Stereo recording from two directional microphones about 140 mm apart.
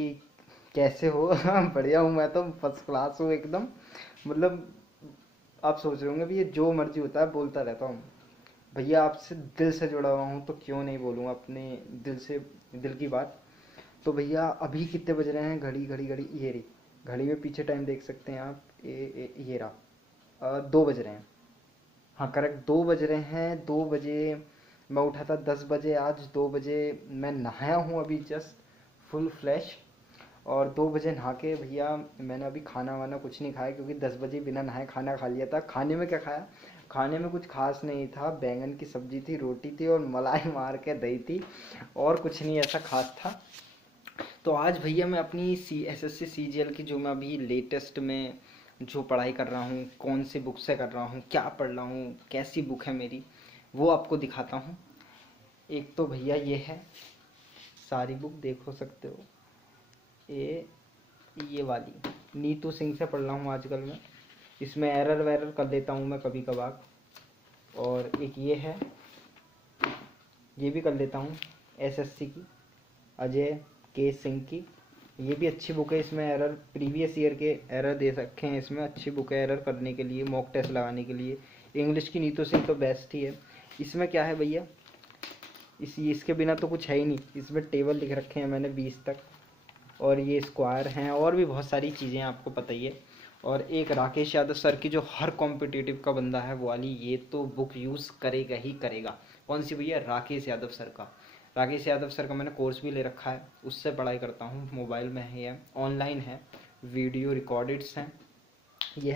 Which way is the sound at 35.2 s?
10° left (ahead or behind).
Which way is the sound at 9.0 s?
Centre (ahead or behind).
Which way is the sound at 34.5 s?
25° left (ahead or behind).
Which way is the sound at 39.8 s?
5° left (ahead or behind).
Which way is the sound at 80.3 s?
15° left (ahead or behind).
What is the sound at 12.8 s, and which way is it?
Speech, 15° left (ahead or behind).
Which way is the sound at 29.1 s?
5° right (ahead or behind).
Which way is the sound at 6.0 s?
15° left (ahead or behind).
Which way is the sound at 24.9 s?
15° left (ahead or behind).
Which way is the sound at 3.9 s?
15° left (ahead or behind).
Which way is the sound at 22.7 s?
25° left (ahead or behind).